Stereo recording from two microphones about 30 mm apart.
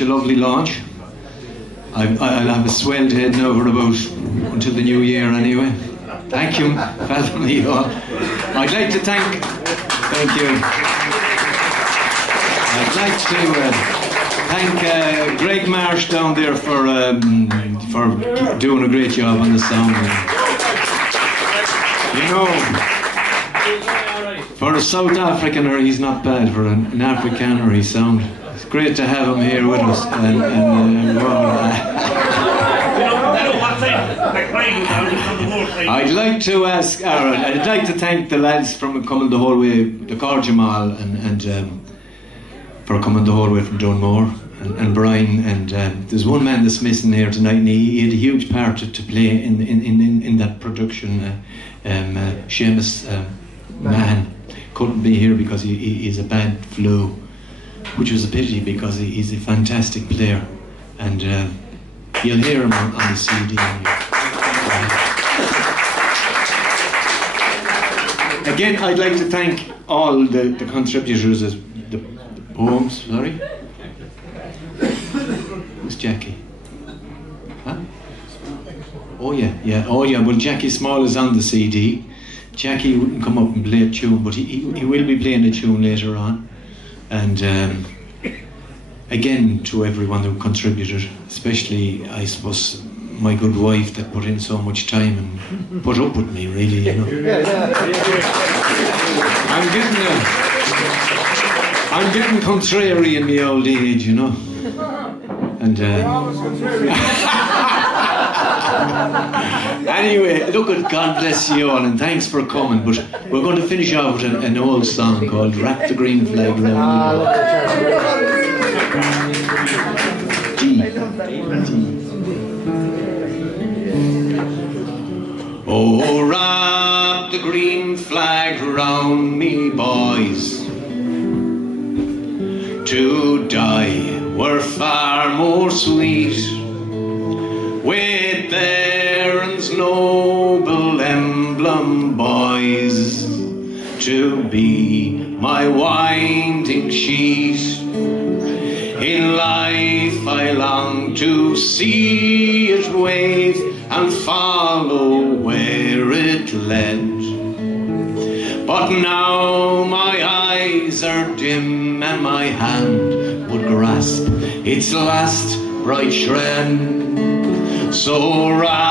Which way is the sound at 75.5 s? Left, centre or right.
Left.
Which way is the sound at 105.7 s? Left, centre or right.
Left.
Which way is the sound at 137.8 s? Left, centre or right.
Left.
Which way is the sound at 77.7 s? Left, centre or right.
Left.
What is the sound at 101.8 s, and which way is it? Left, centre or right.
A man's voice, left.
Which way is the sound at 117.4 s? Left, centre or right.
Left.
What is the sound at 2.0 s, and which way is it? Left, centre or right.
A man's voice, left.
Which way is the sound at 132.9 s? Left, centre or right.
Left.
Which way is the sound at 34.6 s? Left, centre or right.
Left.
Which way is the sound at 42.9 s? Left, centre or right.
Left.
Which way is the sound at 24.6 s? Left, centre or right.
Left.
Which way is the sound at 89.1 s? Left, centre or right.
Left.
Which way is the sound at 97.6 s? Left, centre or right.
Left.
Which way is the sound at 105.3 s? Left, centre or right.
Left.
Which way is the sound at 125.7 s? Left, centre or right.
Left.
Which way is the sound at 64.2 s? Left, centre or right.
Left.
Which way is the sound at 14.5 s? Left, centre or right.
Left.